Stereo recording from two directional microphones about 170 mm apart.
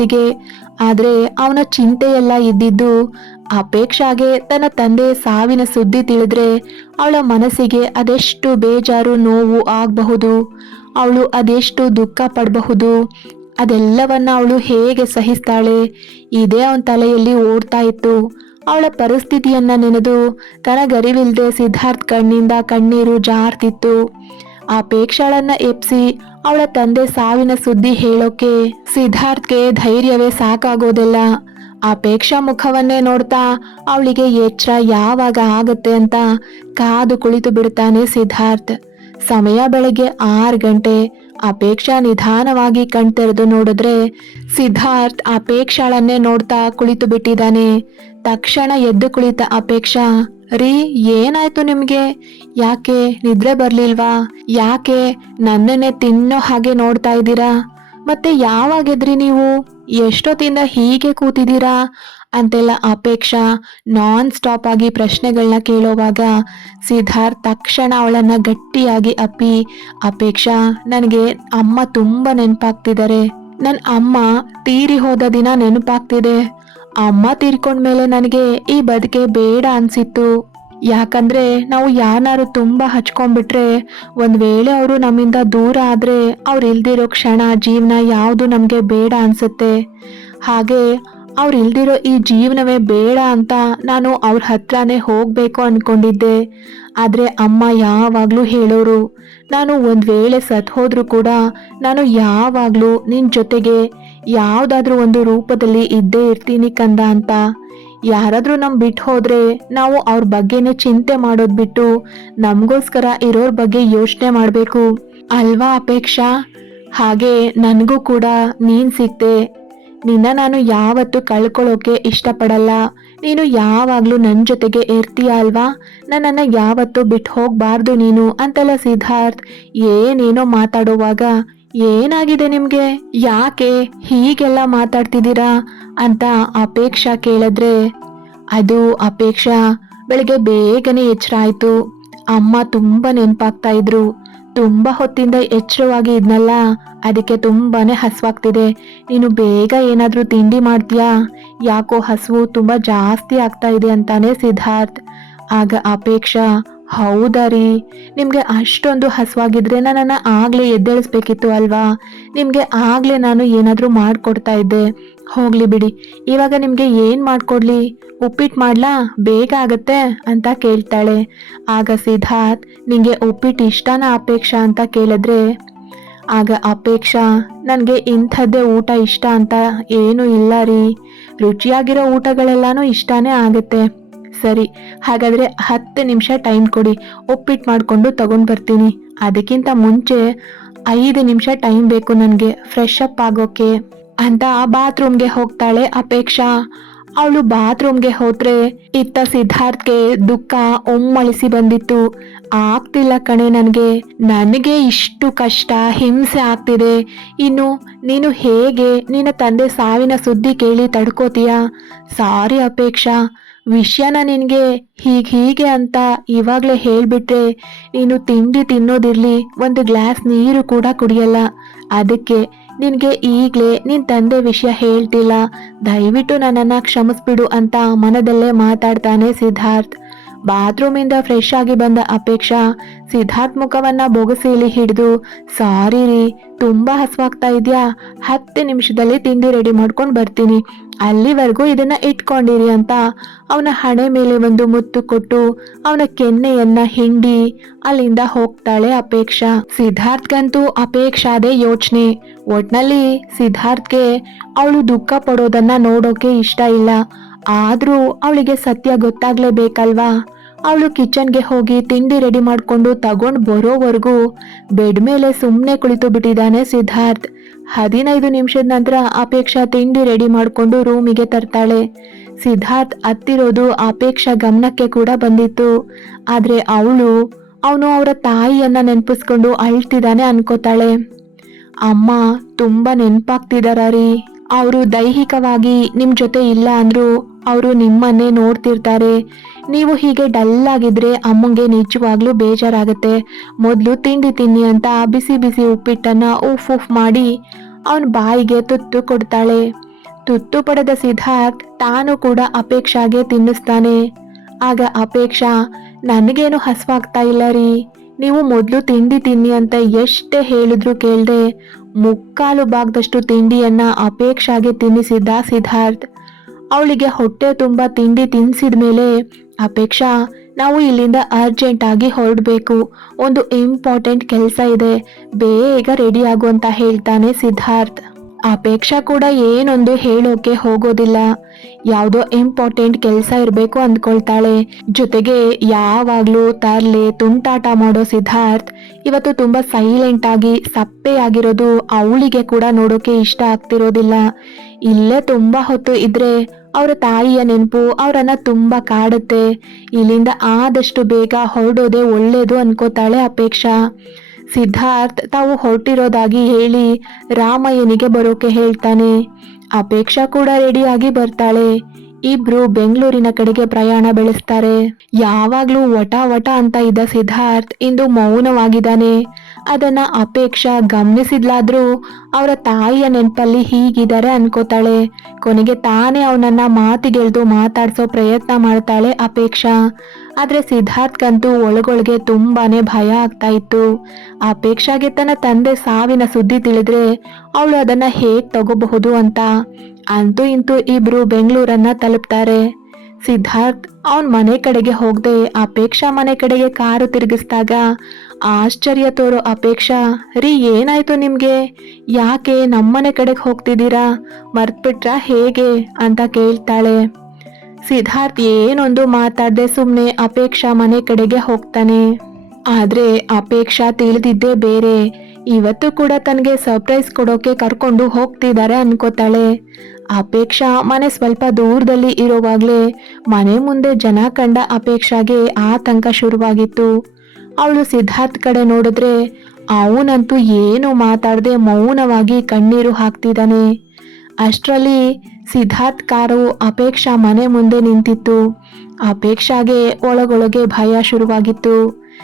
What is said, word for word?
ಆದ್ರೆ ಅವನ ಚಿಂತೆಯೆಲ್ಲ ಇದ್ದಿದ್ದು ಅಪೇಕ್ಷಾಗೆ ತನ್ನ ತಂದೆ ಸಾವಿನ ಸುದ್ದಿ ತಿಳಿದ್ರೆ ಅವಳ ಮನಸ್ಸಿಗೆ ಅದೆಷ್ಟು ಬೇಜಾರು ನೋವು ಆಗಬಹುದು, ಅವಳು ಅದೆಷ್ಟು ದುಃಖ ಪಡಬಹುದು, ಅದೆಲ್ಲವನ್ನ ಅವಳು ಹೇಗೆ ಸಹಿಸ್ತಾಳೆ, ಇದೇ ಅವನ ತಲೆಯಲ್ಲಿ ಓಡ್ತಾ ಇತ್ತು. ಅವಳ ಪರಿಸ್ಥಿತಿಯನ್ನ ನೆನೆದು ತನಗರಿವಿಲ್ದೆ ಸಿದ್ಧಾರ್ಥ್ ಕಣ್ಣಿಂದ ಕಣ್ಣೀರು ಜಾರ್ತಿತ್ತು. ಅಪೇಕ್ಷಾಳನ್ನ ಎಪ್ಸಿ ಅವಳ ತಂದೆ ಸಾವಿನ ಸುದ್ದಿ ಹೇಳೋಕೆ ಸಿದ್ಧಾರ್ಥ್ಗೆ ಧೈರ್ಯವೇ ಸಾಕಾಗೋದಿಲ್ಲ. ಅಪೇಕ್ಷಾ ಮುಖವನ್ನೇ ನೋಡ್ತಾ ಅವಳಿಗೆ ಎಚ್ಚರ ಯಾವಾಗ ಆಗತ್ತೆ ಅಂತ ಕಾದು ಕುಳಿತು ಬಿಡ್ತಾನೆ ಸಿದ್ಧಾರ್ಥ್. ಸಮಯ ಬೆಳಗ್ಗೆ ಆರು ಗಂಟೆ. ಅಪೇಕ್ಷಾ ನಿಧಾನವಾಗಿ ಕಣ್ತೆರೆದು ನೋಡಿದ್ರೆ ಸಿದ್ಧಾರ್ಥ್ ಅಪೇಕ್ಷಾಳನ್ನೇ ನೋಡ್ತಾ ಕುಳಿತು ಬಿಟ್ಟಿದ್ದಾನೆ. ತಕ್ಷಣ ಎದ್ದು ಕುಳಿತ ಅಪೇಕ್ಷಾ, ರೀ ಏನಾಯ್ತು ನಿಮ್ಗೆ? ಯಾಕೆ ನಿದ್ರೆ ಬರ್ಲಿಲ್ವಾ? ಯಾಕೆ ನನ್ನನ್ನೇ ತಿನ್ನೋ ಹಾಗೆ ನೋಡ್ತಾ ಇದ್ದೀರಾ? ಮತ್ತೆ ಯಾವಾಗೆದ್ರಿ ನೀವು? ಎಷ್ಟೊತ್ತಿಂದ ಹೀಗೆ ಕೂತಿದ್ದೀರಾ ಅಂತೆಲ್ಲ ಅಪೇಕ್ಷಾ ನಾನ್ ಸ್ಟಾಪ್ ಆಗಿ ಪ್ರಶ್ನೆಗಳನ್ನ ಕೇಳೋವಾಗ ಸಿದ್ಧಾರ್ಥ್ ತಕ್ಷಣ ಅವಳನ್ನ ಗಟ್ಟಿಯಾಗಿ ಅಪ್ಪಿ, ಅಪೇಕ್ಷಾ ನನಗೆ ಅಮ್ಮ ತುಂಬಾ ನೆನಪಾಗ್ತಿದ್ದಾರೆ. ನನ್ನ ಅಮ್ಮ ತೀರಿ ಹೋದ ದಿನ ನೆನಪಾಗ್ತಿದೆ. ಅಮ್ಮ ತೀರ್ಕೊಂಡ್ಮೇಲೆ ನನಗೆ ಈ ಬದುಕೆ ಬೇಡ ಅನ್ಸಿತ್ತು. ಯಾಕಂದ್ರೆ ನಾವು ಯಾರನ್ನಾರು ತುಂಬಾ ಹಚ್ಕೊಂಡ್ಬಿಟ್ರೆ ಒಂದ್ ವೇಳೆ ಅವರು ನಮ್ಮಿಂದ ದೂರ ಆದ್ರೆ ಅವ್ರು ಇಲ್ದಿರೋ ಕ್ಷಣ ಜೀವನ ಯಾವುದು ನಮ್ಗೆ ಬೇಡ ಅನ್ಸುತ್ತೆ. ಹಾಗೆ ಅವ್ರು ಇಲ್ದಿರೋ ಈ ಜೀವನವೇ ಬೇಡ ಅಂತ ನಾನು ಅವ್ರ ಹತ್ರನೇ ಹೋಗ್ಬೇಕು ಅನ್ಕೊಂಡಿದ್ದೆ. ಆದ್ರೆ ಅಮ್ಮ ಯಾವಾಗ್ಲೂ ಹೇಳೋರು, ನಾನು ಒಂದ್ ವೇಳೆ ಸತ್ ಹೋದ್ರು ಕೂಡ ನಾನು ಯಾವಾಗ್ಲೂ ನಿನ್ ಜೊತೆಗೆ ಯಾವ್ದಾದ್ರೂ ಒಂದು ರೂಪದಲ್ಲಿ ಇದ್ದೇ ಇರ್ತೀನಿ ಕಂದ ಅಂತ. ಯಾರಾದ್ರೂ ನಮ್ ಬಿಟ್ಟು ಹೋದ್ರೆ ನಾವು ಅವ್ರ ಬಗ್ಗೆನೆ ಚಿಂತೆ ಮಾಡೋದ್ ಬಿಟ್ಟು ನಮಗೋಸ್ಕರ ಇರೋರ್ ಬಗ್ಗೆ ಯೋಚನೆ ಮಾಡ್ಬೇಕು ಅಲ್ವಾ ಅಪೇಕ್ಷಾ? ಹಾಗೆ ನನ್ಗೂ ಕೂಡ ನೀನ್ ಸಿಕ್ತೆ. ನಿನ್ನ ನಾನು ಯಾವತ್ತೂ ಕಳ್ಕೊಳ್ಳೋಕೆ ಇಷ್ಟಪಡಲ್ಲ. ನೀನು ಯಾವಾಗ್ಲೂ ನನ್ನ ಜೊತೆಗೆ ಇರ್ತೀಯ ಅಲ್ವಾ? ನನ್ನನ್ನ ಯಾವತ್ತೂ ಬಿಟ್ಟು ಹೋಗ್ಬಾರ್ದು ನೀನು ಅಂತೆಲ್ಲ ಸಿದ್ಧಾರ್ಥ್ ಏನೇನೋ ಮಾತಾಡುವಾಗ, ಏನಾಗಿದೆ ನಿಮ್ಗೆ? ಯಾಕೆ ಹೀಗೆಲ್ಲ ಮಾತಾಡ್ತಿದ್ದೀರಾ ಅಂತ ಅಪೇಕ್ಷಾ ಕೇಳಿದ್ರೆ, ಅದು ಅಪೇಕ್ಷಾ ಬೆಳಗ್ಗೆ ಬೇಗನೆ ಎಚ್ಚರ ಆಯ್ತು. ಅಮ್ಮ ತುಂಬಾ ನೆನಪಾಗ್ತಾ ಇದ್ರು. ತುಂಬಾ ಹೊತ್ತಿಂದ ಎಚ್ಚರವಾಗಿ ಇದ್ನಲ್ಲ, ಅದಕ್ಕೆ ತುಂಬಾನೇ ಹಸುವಾಗ್ತಿದೆ. ನೀನು ಬೇಗ ಏನಾದ್ರೂ ತಿಂಡಿ ಮಾಡ್ತೀಯಾ? ಯಾಕೋ ಹಸುವು ತುಂಬಾ ಜಾಸ್ತಿ ಆಗ್ತಾ ಇದೆ ಅಂತಾನೆ ಸಿದ್ಧಾರ್ಥ್. ಆಗ ಅಪೇಕ್ಷಾ, ಹೌದಾ ರೀ, ನಿಮ್ಗೆ ಅಷ್ಟೊಂದು ಹಸುವಾಗಿದ್ರೆ ನನ್ನನ್ನ ಆಗ್ಲೇ ಎದ್ದೇಳಿಸ್ಬೇಕಿತ್ತು ಅಲ್ವಾ? ನಿಮ್ಗೆ ಆಗ್ಲೇ ನಾನು ಏನಾದ್ರೂ ಮಾಡ್ಕೊಡ್ತಾ ಇದ್ದೆ. ಹೋಗ್ಲಿ ಬಿಡಿ, ಇವಾಗ ನಿಮ್ಗೆ ಏನ್ ಮಾಡ್ಕೊಡ್ಲಿ? ಉಪ್ಪಿಟ್ಟು ಮಾಡ್ಲಾ? ಬೇಗ ಆಗತ್ತೆ ಅಂತ ಕೇಳ್ತಾಳೆ. ಆಗ ಸಿದ್ಧಾರ್ಥ್, ನಿಂಗೆ ಉಪ್ಪಿಟ್ಟು ಇಷ್ಟನಾ ಅಪೇಕ್ಷಾ ಅಂತ ಕೇಳಿದ್ರೆ, ಆಗ ಅಪೇಕ್ಷಾ, ನನಗೆ ಇಂಥದ್ದೇ ಊಟ ಇಷ್ಟ ಅಂತ ಏನೂ ಇಲ್ಲ ರೀ, ರುಚಿಯಾಗಿರೋ ಊಟಗಳೆಲ್ಲಾನು ಇಷ್ಟನೇ ಆಗುತ್ತೆ. ಸರಿ, ಹಾಗಾದ್ರೆ ಹತ್ತು ನಿಮಿಷ ಟೈಮ್ ಕೊಡಿ, ಉಪ್ಪಿಟ್ಟು ಮಾಡಿಕೊಂಡು ತಗೊಂಡು ಬರ್ತೀನಿ. ಅದಕ್ಕಿಂತ ಮುಂಚೆ ಐದು ನಿಮಿಷ ಟೈಮ್ ಬೇಕು ನನಗೆ ಫ್ರೆಶ್ ಅಪ್ ಆಗೋಕೆ ಅಂತ ಬಾತ್ರೂಮ್ಗೆ ಹೋಗ್ತಾಳೆ ಅಪೇಕ್ಷಾ. ಅವಳು ಬಾತ್ರೂಮ್ಗೆ ಹೋದ್ರೆ ಇತ್ತ ಸಿದ್ಧಾರ್ಥ್ಗೆ ದುಃಖ ಒಮ್ಮಳಿಸಿ ಬಂದಿತ್ತು. ಆಗ್ತಿಲ್ಲ ಕಣೆ ನನಗೆ, ನನಗೆ ಇಷ್ಟು ಕಷ್ಟ ಹಿಂಸೆ ಆಗ್ತಿದೆ. ಇನ್ನು ನೀನು ಹೇಗೆ ನಿನ್ನ ತಂದೆ ಸಾವಿನ ಸುದ್ದಿ ಕೇಳಿ ತಡ್ಕೋತೀಯ? ಸಾರಿ ಅಪೇಕ್ಷಾ, ವಿಷಯನ ನಿನಗೆ ಹೀಗೆ ಹೀಗೆ ಅಂತ ಇವಾಗಲೇ ಹೇಳಿಬಿಟ್ರೆ ನೀನು ತಿಂಡಿ ತಿನ್ನೋದಿರಲಿ ಒಂದು ಗ್ಲಾಸ್ ನೀರು ಕೂಡ ಕುಡಿಯಲ್ಲ. ಅದಕ್ಕೆ ನಿನಗೆ ಈಗಲೇ ನಿನ್ನ ತಂದೆ ವಿಷಯ ಹೇಳ್ತಿಲ್ಲ. ದಯವಿಟ್ಟು ನನ್ನನ್ನು ಕ್ಷಮಿಸ್ಬಿಡು ಅಂತ ಮನದಲ್ಲೇ ಮಾತಾಡ್ತಾನೆ ಸಿದ್ಧಾರ್ಥ್. ಬಾತ್ರೂಮಿಂದ ಫ್ರೆಶ್ ಆಗಿ ಬಂದ ಅಪೇಕ್ಷಾ ಸಿದ್ಧಾರ್ಥ್ ಮುಖವನ್ನ ಬೊಗಸೆಯಲ್ಲಿ ಹಿಡಿದು ಸಾರಿ ರೀ, ತುಂಬಾ ಹಸುವಾಗ್ತಾ ಇದೆಯಾ, ಹತ್ತು ನಿಮಿಷದಲ್ಲಿ ತಿಂಡಿ ರೆಡಿ ಮಾಡ್ಕೊಂಡು ಬರ್ತೀನಿ, ಅಲ್ಲಿವರೆಗೂ ಇದನ್ನ ಇಟ್ಕೊಂಡಿರಿ ಅಂತ ಅವನ ಹಣೆ ಮೇಲೆ ಒಂದು ಮುತ್ತು ಕೊಟ್ಟು ಅವನ ಕೆನ್ನೆಯನ್ನ ಹಿಂಡಿ ಅಲ್ಲಿಂದ ಹೋಗ್ತಾಳೆ ಅಪೇಕ್ಷಾ. ಸಿದ್ಧಾರ್ಥ್ಗಂತೂ ಅಪೇಕ್ಷಾದೇ ಯೋಚನೆ. ಒಟ್ನಲ್ಲಿ ಸಿದ್ಧಾರ್ಥ್ಗೆ ಅವಳು ದುಃಖ ಪಡೋದನ್ನ ನೋಡೋಕೆ ಇಷ್ಟ ಇಲ್ಲ. ಆದ್ರೂ ಅವಳಿಗೆ ಸತ್ಯ ಗೊತ್ತಾಗ್ಲೇಬೇಕಲ್ವಾ. ಅವಳು ಕಿಚನ್ಗೆ ಹೋಗಿ ತಿಂಡಿ ರೆಡಿ ಮಾಡ್ಕೊಂಡು ತಗೊಂಡು ಬರೋವರೆಗೂ ಬೆಡ್ ಮೇಲೆ ಸುಮ್ಮನೆ ಕುಳಿತು ಬಿಟ್ಟಿದ್ದಾನೆ ಸಿದ್ಧಾರ್ಥ್. ಹದಿನೈದು ನಿಮಿಷದ ನಂತರ ಅಪೇಕ್ಷಾ ತಿಂಡಿ ರೆಡಿ ಮಾಡ್ಕೊಂಡು ರೂಮಿಗೆ ತರ್ತಾಳೆ. ಸಿದ್ಧಾರ್ಥ್ ಹತ್ತಿರೋದು ಅಪೇಕ್ಷಾ ಗಮನಕ್ಕೆ ಕೂಡ ಬಂದಿತ್ತು. ಆದ್ರೆ ಅವಳು ಅವನು ಅವರ ತಾಯಿಯನ್ನ ನೆನ್ಪಿಸ್ಕೊಂಡು ಅಳ್ತಿದ್ದಾನೆ ಅನ್ಕೋತಾಳೆ. ಅಮ್ಮ ತುಂಬಾ ನೆನ್ಪಾಗ್ತಿದಾರ ರೀ, ಅವರು ದೈಹಿಕವಾಗಿ ನಿಮ್ ಜೊತೆ ಇಲ್ಲ ಅಂದ್ರು ಅವರು ನಿಮ್ಮನ್ನೇ ನೋಡ್ತಿರ್ತಾರೆ. ನೀವು ಹೀಗೆ ಡಲ್ ಆಗಿದ್ರೆ ಅಮ್ಮಂಗೆ ನಿಜವಾಗ್ಲೂ ಬೇಜಾರಾಗತ್ತೆ. ಮೊದಲು ತಿಂಡಿ ತಿನ್ನಿ ಅಂತ ಬಿಸಿ ಬಿಸಿ ಉಪ್ಪಿಟ್ಟನ್ನ ಉಫ್ ಉಫ್ ಮಾಡಿ ಅವನ ಬಾಯಿಗೆ ತುತ್ತು ಕೊಡ್ತಾಳೆ. ತುತ್ತು ಪಡೆದ ಸಿದ್ಧಾರ್ಥ್ ತಾನು ಕೂಡ ಅಪೇಕ್ಷಾಗೆ ತಿನ್ನಿಸ್ತಾನೆ. ಆಗ ಅಪೇಕ್ಷಾ, ನನಗೇನು ಹಸುವಾಗ್ತಾ ಇಲ್ಲ ರೀ, ನೀವು ಮೊದಲು ತಿಂಡಿ ತಿನ್ನಿ ಅಂತ ಎಷ್ಟೇ ಹೇಳಿದ್ರು ಕೇಳ್ದೆ ಮುಕ್ಕಾಲು ಭಾಗದಷ್ಟು ತಿಂಡಿಯನ್ನ ಅಪೇಕ್ಷಾಗೆ ತಿನ್ನಿಸಿದ್ದ ಸಿದ್ಧಾರ್ಥ್. ಅವಳಿಗೆ ಹೊಟ್ಟೆ ತುಂಬಾ ತಿಂಡಿ ತಿನ್ಸಿದ ಮೇಲೆ, ಅಪೇಕ್ಷಾ ನಾವು ಇಲ್ಲಿಂದ ಅರ್ಜೆಂಟ್ ಆಗಿ ಹೊರಡಬೇಕು, ಒಂದು ಇಂಪಾರ್ಟೆಂಟ್ ಕೆಲಸ ಇದೆ, ಬೇಗ ರೆಡಿ ಆಗು ಅಂತ ಹೇಳ್ತಾನೆ ಸಿದ್ಧಾರ್ಥ್. ಅಪೇಕ್ಷಾ ಕೂಡ ಏನೊಂದು ಹೇಳೋಕೆ ಹೋಗೋದಿಲ್ಲ. ಯಾವುದೋ ಇಂಪಾರ್ಟೆಂಟ್ ಕೆಲಸ ಇರಬೇಕು ಅಂದ್ಕೊಳ್ತಾಳೆ. ಜೊತೆಗೆ ಯಾವಾಗ್ಲೂ ತರ್ಲೆ ತುಂಟಾಟ ಮಾಡೋ ಸಿದ್ಧಾರ್ಥ್ ಇವತ್ತು ತುಂಬಾ ಸೈಲೆಂಟ್ ಆಗಿ ಸಪ್ಪೆ ಆಗಿರೋದು ಅವಳಿಗೆ ಕೂಡ ನೋಡೋಕೆ ಇಷ್ಟ ಆಗ್ತಿರೋದಿಲ್ಲ. ಇಲ್ಲೇ ತುಂಬಾ ಹೊತ್ತು ಇದ್ರೆ ಅವರ ತಾಯಿಯ ನೆನಪು ಅವರನ್ನ ತುಂಬಾ ಕಾಡುತ್ತೆ. ಇಲ್ಲಿಂದ ಆದಷ್ಟು ಬೇಗ ಹೊರಡೋದೇ ಒಳ್ಳೇದು ಅನ್ಕೋತಾಳೆ ಅಪೇಕ್ಷಾ. ಸಿದ್ಧಾರ್ಥ್ ತಾವು ಹೊರಟಿರೋದಾಗಿ ಹೇಳಿ ರಾಮಯ್ಯನಿಗೆ ಬರೋಕೆ ಹೇಳ್ತಾನೆ. ಅಪೇಕ್ಷಾ ಕೂಡ ರೆಡಿಯಾಗಿ ಬರ್ತಾಳೆ. ಇಬ್ರು ಬೆಂಗಳೂರಿನ ಕಡೆಗೆ ಪ್ರಯಾಣ ಬೆಳೆಸ್ತಾರೆ. ಯಾವಾಗ್ಲೂ ವಟ ವಟ ಅಂತ ಇದ್ದ ಸಿದ್ಧಾರ್ಥ್ ಇಂದು ಮೌನವಾಗಿದ್ದಾನೆ. ಅದನ್ನ ಅಪೇಕ್ಷಾ ಗಮನಿಸಿದ್ಲಾದ್ರೂ ಅವರ ತಾಯಿಯ ನೆನಪಲ್ಲಿ ಹೀಗಿದ್ದಾರೆ ಅನ್ಕೋತಾಳೆ. ಕೊನೆಗೆ ತಾನೇ ಅವನನ್ನ ಮಾತಿಗೆಳ್ದು ಮಾತಾಡ್ಸೋ ಪ್ರಯತ್ನ ಮಾಡ್ತಾಳೆ ಅಪೇಕ್ಷಾ. ಆದ್ರೆ ಸಿದ್ಧಾರ್ಥ್ಗಂತೂ ಒಳಗೊಳಗೆ ತುಂಬಾನೇ ಭಯ ಆಗ್ತಾ ಇತ್ತು. ಅಪೇಕ್ಷಾಗೆ ತನ್ನ ತಂದೆ ಸಾವಿನ ಸುದ್ದಿ ತಿಳಿದ್ರೆ ಅವಳು ಅದನ್ನ ಹೇಗ್ ತಗೋಬಹುದು ಅಂತ. ಅಂತೂ ಇಂತೂ ಇಬ್ರು ಬೆಂಗಳೂರನ್ನ ತಲುಪ್ತಾರೆ. ಸಿದ್ಧಾರ್ಥ್ ಅವನ್ ಮನೆ ಕಡೆಗೆ ಹೋಗದೆ ಅಪೇಕ್ಷಾ ಮನೆ ಕಡೆಗೆ ಕಾರು ತಿರುಗಿಸಿದಾಗ ಆಶ್ಚರ್ಯ ತೋರೋ ಅಪೇಕ್ಷಾ, ರೀ ಏನಾಯ್ತು ನಿಮ್ಗೆ, ಯಾಕೆ ನಮ್ಮನೆ ಕಡೆಗೆ ಹೋಗ್ತಿದ್ದೀರಾ, ಮರ್ತ್ಬಿಟ್ರಾ ಹೇಗೆ ಅಂತ ಕೇಳ್ತಾಳೆ. ಸಿದ್ಧಾರ್ಥ್ ಏನೊಂದು ಮಾತಾಡದೆ ಸುಮ್ನೆ ಅಪೇಕ್ಷಾ ಮನೆ ಕಡೆಗೆ ಹೋಗ್ತಾನೆ. ಆದ್ರೆ ಅಪೇಕ್ಷಾ ತಿಳಿದಿದ್ದೇ ಬೇರೆ. ಇವತ್ತು ಕೂಡ ತನಗೆ ಸರ್ಪ್ರೈಸ್ ಕೊಡೋಕೆ ಕರ್ಕೊಂಡು ಹೋಗ್ತಿದ್ದಾರೆ ಅನ್ಕೋತಾಳೆ. ಅಪೇಕ್ಷಾ ಮನೆ ಸ್ವಲ್ಪ ದೂರದಲ್ಲಿ ಇರೋವಾಗ್ಲೇ ಮನೆ ಮುಂದೆ ಜನ ಕಂಡ ಅಪೇಕ್ಷಾಗೆ ಆತಂಕ ಶುರುವಾಗಿತ್ತು. ಅವಳು ಸಿದ್ಧಾರ್ಥ್ ಕಡೆ ನೋಡಿದ್ರೆ ಅವನಂತೂ ಏನು ಮಾತಾಡದೆ ಮೌನವಾಗಿ ಕಣ್ಣೀರು ಹಾಕ್ತಿದ್ದಾನೆ. ಅಷ್ಟರಲ್ಲಿ ಸಿದ್ಧಾರ್ಥ್ ಕಾರು ಅಪೇಕ್ಷಾ ಮನೆ ಮುಂದೆ ನಿಂತಿತ್ತು. ಅಪೇಕ್ಷಾಗೆ ಒಳಗೊಳಗೆ ಭಯ ಶುರುವಾಗಿತ್ತು.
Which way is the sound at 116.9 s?
30° right (ahead or behind).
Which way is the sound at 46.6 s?
30° right (ahead or behind).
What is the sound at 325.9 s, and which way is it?
Speech, 25° right (ahead or behind).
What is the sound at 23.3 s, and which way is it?
Speech, 30° right (ahead or behind).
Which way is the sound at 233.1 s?
25° right (ahead or behind).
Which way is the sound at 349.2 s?
25° right (ahead or behind).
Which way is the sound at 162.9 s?
20° right (ahead or behind).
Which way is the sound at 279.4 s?
20° right (ahead or behind).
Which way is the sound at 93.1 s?
25° right (ahead or behind).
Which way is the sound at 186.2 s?
25° right (ahead or behind).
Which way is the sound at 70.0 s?
25° right (ahead or behind).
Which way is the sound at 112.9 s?
20° right (ahead or behind).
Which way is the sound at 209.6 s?
25° right (ahead or behind).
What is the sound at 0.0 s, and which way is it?
Speech, 25° right (ahead or behind).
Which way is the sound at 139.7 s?
20° right (ahead or behind).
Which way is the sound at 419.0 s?
25° right (ahead or behind).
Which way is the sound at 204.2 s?
40° right (ahead or behind).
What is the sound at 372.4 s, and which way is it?
Speech, 30° right (ahead or behind).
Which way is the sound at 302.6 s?
20° right (ahead or behind).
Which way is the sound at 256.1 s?
20° right (ahead or behind).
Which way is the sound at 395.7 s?
25° right (ahead or behind).